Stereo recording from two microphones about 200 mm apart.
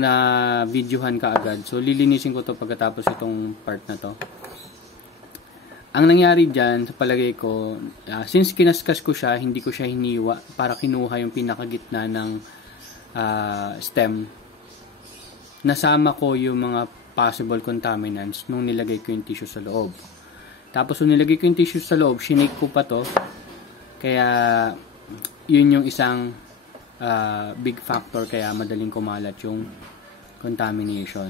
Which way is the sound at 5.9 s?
60° left (ahead or behind).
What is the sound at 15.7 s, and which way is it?
Speech, 60° left (ahead or behind).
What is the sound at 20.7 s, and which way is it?
Speech, 60° left (ahead or behind).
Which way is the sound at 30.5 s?
60° left (ahead or behind).